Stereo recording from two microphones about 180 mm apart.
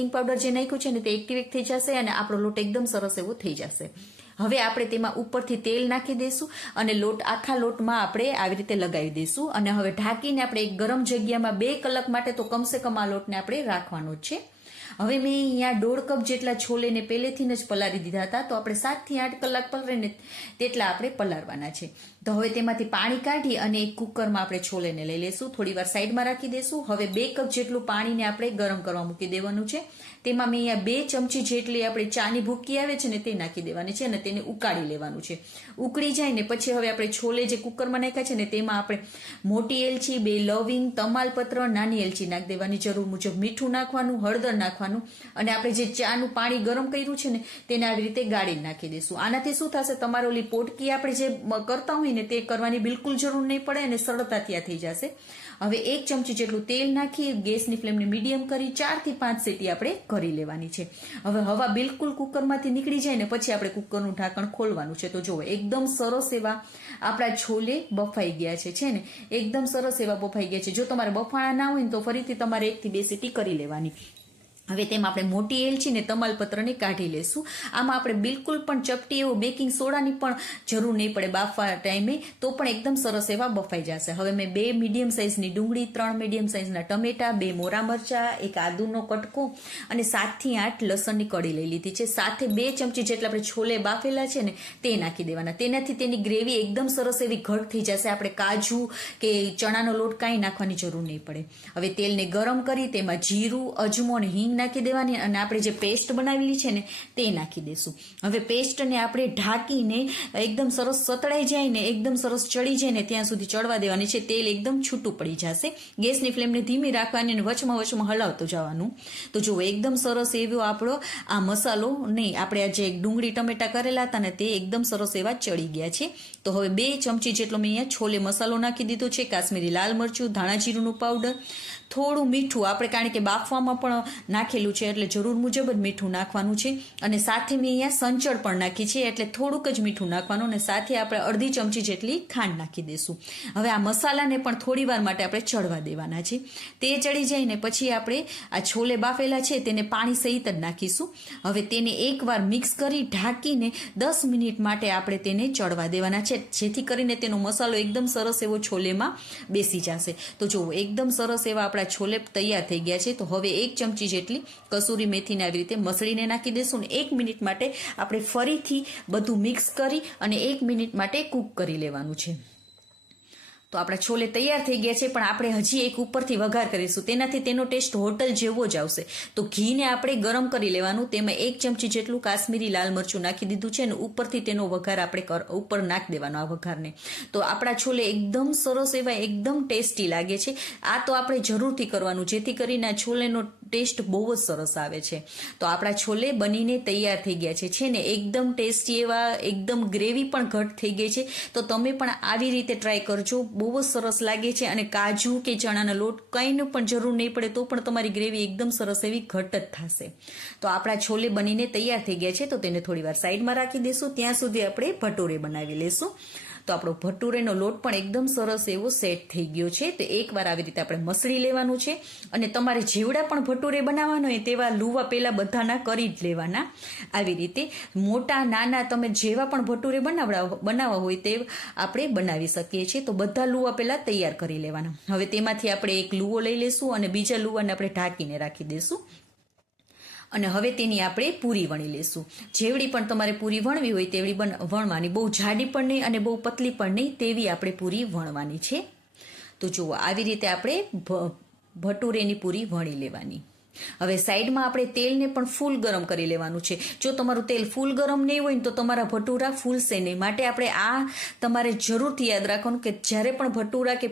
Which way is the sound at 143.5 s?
Centre (ahead or behind).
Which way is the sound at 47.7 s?
5° left (ahead or behind).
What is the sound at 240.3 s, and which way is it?
A woman's voice, 5° right (ahead or behind).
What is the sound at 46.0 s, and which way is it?
Speech, 5° left (ahead or behind).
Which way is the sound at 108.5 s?
5° right (ahead or behind).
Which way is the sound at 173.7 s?
10° right (ahead or behind).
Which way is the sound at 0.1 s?
5° right (ahead or behind).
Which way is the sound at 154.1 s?
Centre (ahead or behind).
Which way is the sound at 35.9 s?
Centre (ahead or behind).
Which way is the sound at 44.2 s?
Centre (ahead or behind).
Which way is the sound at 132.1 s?
Centre (ahead or behind).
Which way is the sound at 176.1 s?
5° right (ahead or behind).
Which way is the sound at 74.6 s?
5° right (ahead or behind).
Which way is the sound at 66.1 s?
10° left (ahead or behind).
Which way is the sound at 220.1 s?
10° right (ahead or behind).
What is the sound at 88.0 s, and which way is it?
Speech, 20° right (ahead or behind).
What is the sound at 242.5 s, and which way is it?
A woman's voice, 5° right (ahead or behind).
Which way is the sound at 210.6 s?
10° right (ahead or behind).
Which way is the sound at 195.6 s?
5° right (ahead or behind).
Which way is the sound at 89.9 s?
Centre (ahead or behind).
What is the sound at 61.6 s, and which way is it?
A woman's voice, 10° left (ahead or behind).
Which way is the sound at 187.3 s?
5° right (ahead or behind).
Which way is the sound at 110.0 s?
5° right (ahead or behind).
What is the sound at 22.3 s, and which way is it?
A woman's voice, 10° left (ahead or behind).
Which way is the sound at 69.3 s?
15° left (ahead or behind).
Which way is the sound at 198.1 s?
5° right (ahead or behind).